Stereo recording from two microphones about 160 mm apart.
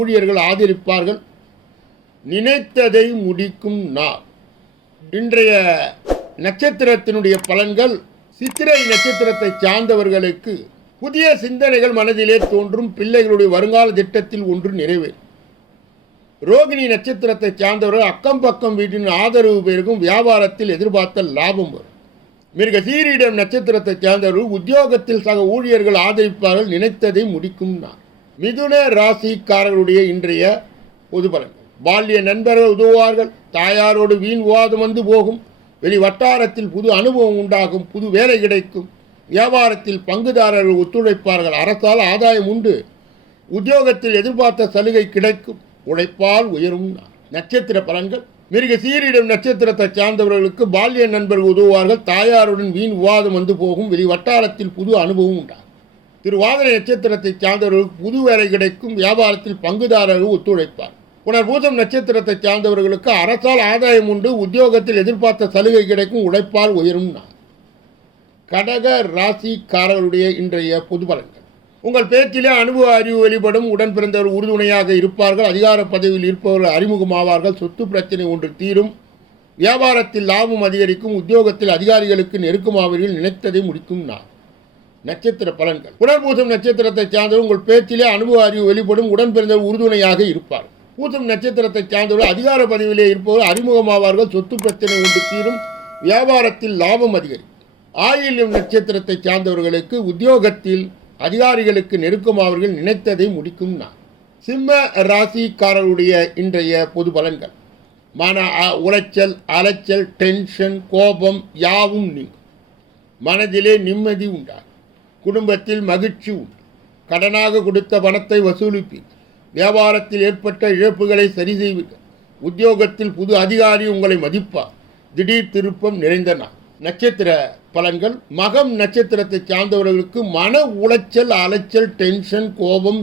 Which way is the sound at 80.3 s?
35° right (ahead or behind).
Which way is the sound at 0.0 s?
40° right (ahead or behind).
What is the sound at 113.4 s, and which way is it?
A man's voice, 35° right (ahead or behind).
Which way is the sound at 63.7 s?
35° right (ahead or behind).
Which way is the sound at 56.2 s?
75° right (ahead or behind).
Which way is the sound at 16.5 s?
35° right (ahead or behind).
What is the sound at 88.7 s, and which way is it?
Speech, 35° right (ahead or behind).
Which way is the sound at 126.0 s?
65° right (ahead or behind).